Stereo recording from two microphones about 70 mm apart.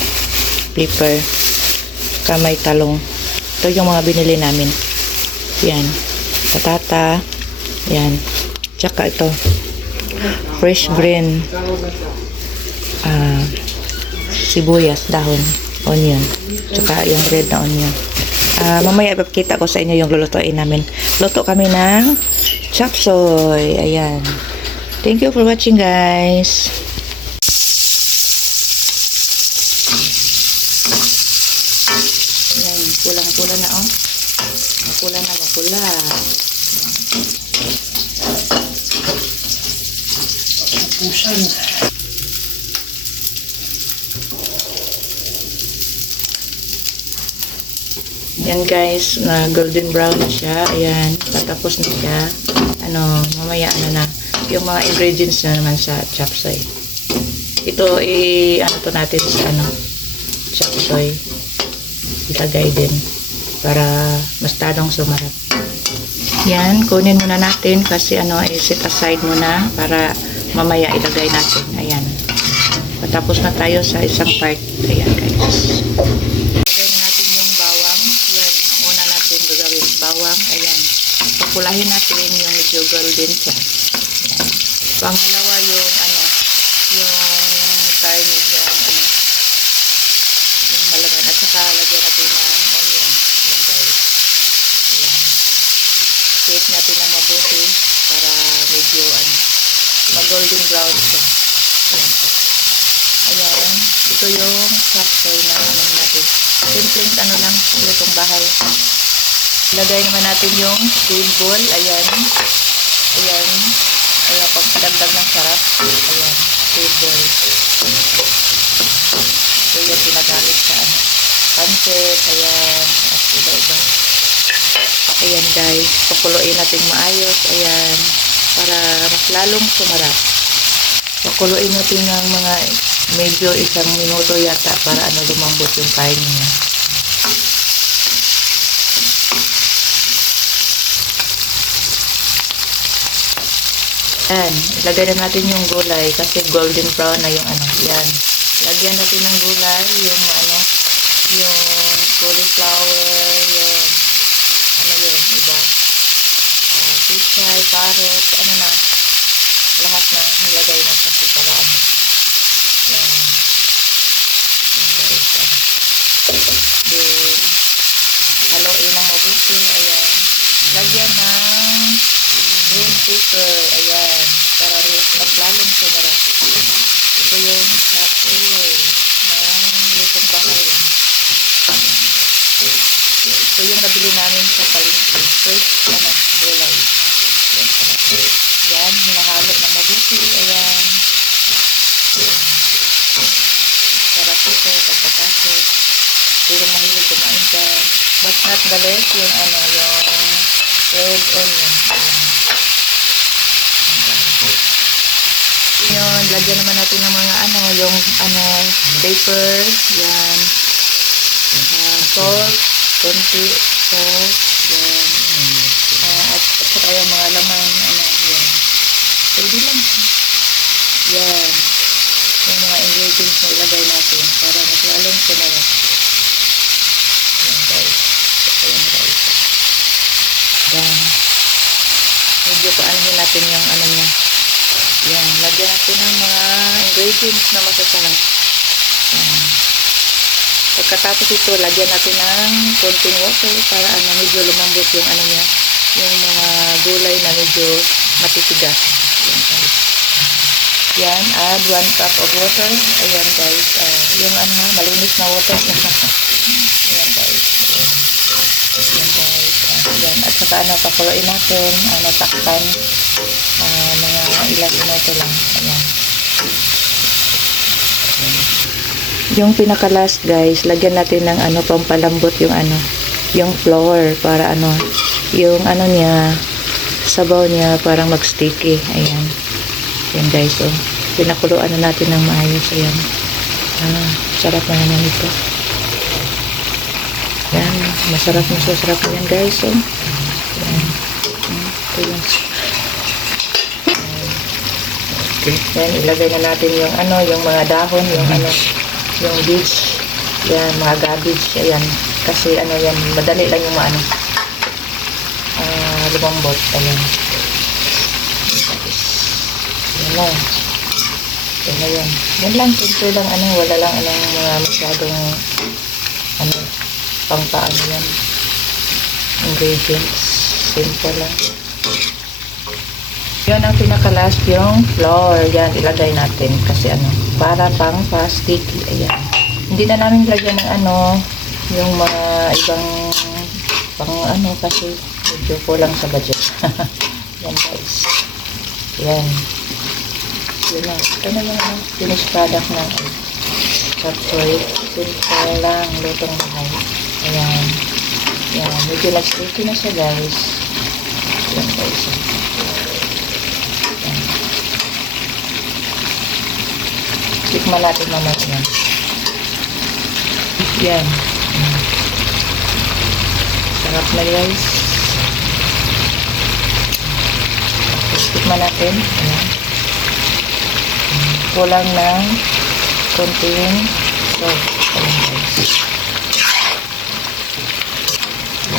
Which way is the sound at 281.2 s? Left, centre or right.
Centre.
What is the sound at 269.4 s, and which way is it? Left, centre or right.
Speech, centre.